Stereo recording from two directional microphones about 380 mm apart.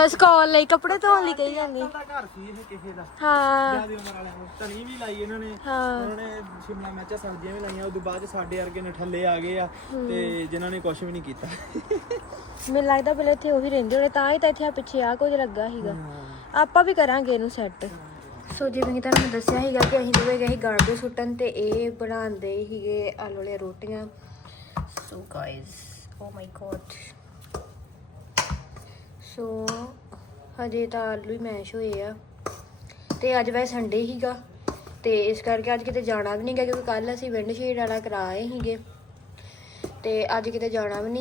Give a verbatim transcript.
school ਲਈ ਕੱਪੜੇ ਧੋਣ ਲਈ ਕਹੀ ਜਾਂਦੀ ਘਰ ਸੀ ਇਹ ਕਿਸੇ ਦਾ ਹਾਂ ਜਿਆਦੀ ਉਮਰ ਵਾਲਿਆਂ ਨੂੰ ਧਨੀ ਵੀ ਲਾਈ ਇਹਨਾਂ ਨੇ ਉਹਨਾਂ ਨੇ ਸ਼ਿਮਲਾ ਮਿਰਚਾਂ ਸਬਜ਼ੀਆਂ ਵੀ ਲਾਈਆਂ ਉਦੋਂ ਬਾਅਦ ਸਾਡੇ ਵਰਗੇ ਨੇ ਠੱਲੇ ਆ ਗਏ ਆ ਤੇ ਜਿਨ੍ਹਾਂ ਨੇ ਕੁਝ ਵੀ ਨਹੀਂ ਕੀਤਾ ਮੈਨੂੰ ਲੱਗਦਾ ਪਹਿਲੇ ਇੱਥੇ ਉਹੀ ਰਹਿੰਦੇ ਹੋਣੇ ਤਾਂ ਹੀ ਤਾਂ ਇੱਥੇ ਪਿੱਛੇ ਆ ਕੁਝ ਲੱਗਾ ਸੀਗਾ ਆਪਾਂ ਵੀ ਕਰਾਂਗੇ ਇਹਨੂੰ ਸੈੱਟ ਸੋ ਜਿਵੇਂ ਕਿ ਤੁਹਾਨੂੰ ਦੱਸਿਆ ਸੀਗਾ ਕਿ ਅਸੀਂ ਦੋਵੇਂ ਗਏ ਸੀ ਗਾਰਬੇਜ ਸੁੱਟਣ ਤੇ ਇਹ ਬਣਾਉਂਦੇ ਸੀਗੇ ਆਲੂ ਵਾਲੀਆਂ ਰੋਟੀਆਂ ਸੋ ਗਾਇਜ਼ ਓ ਮਾਈ ਗॉड ਸੋ ਹਜੇ ਤਾਂ ਆਲੂ ਹੀ ਮੈਸ਼ ਹੋਏ ਆ ਤੇ ਅੱਜ ਵੈਸੇ ਸੰਡੇ ਸੀਗਾ ਤੇ ਇਸ ਕਰਕੇ ਅੱਜ ਕਿਤੇ ਜਾਣਾ ਵੀ ਨਹੀਂ ਗਿਆ ਕਿਉਂਕਿ ਕੱਲ ਅਸੀਂ ਵਿੰਡ ਸ਼ੀਟ ਵਾਲਾ ਕਰਾਏ ਸੀਗੇ ਤੇ ਅੱਜ ਕਿਤੇ ਜਾਣਾ ਵੀ ਨਹੀਂ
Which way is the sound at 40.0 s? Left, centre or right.
Centre.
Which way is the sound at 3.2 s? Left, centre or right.
Centre.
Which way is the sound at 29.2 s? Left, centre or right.
Centre.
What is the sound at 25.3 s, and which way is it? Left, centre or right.
Speech, centre.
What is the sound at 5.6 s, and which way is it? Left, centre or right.
A woman's voice, centre.